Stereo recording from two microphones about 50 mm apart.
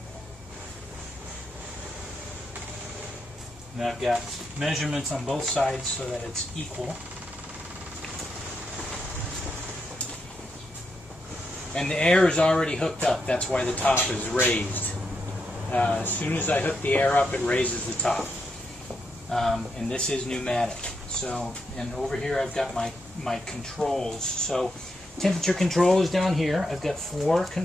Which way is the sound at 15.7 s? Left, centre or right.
Left.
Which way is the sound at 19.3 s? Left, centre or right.
Centre.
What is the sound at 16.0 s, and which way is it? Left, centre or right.
Speech, left.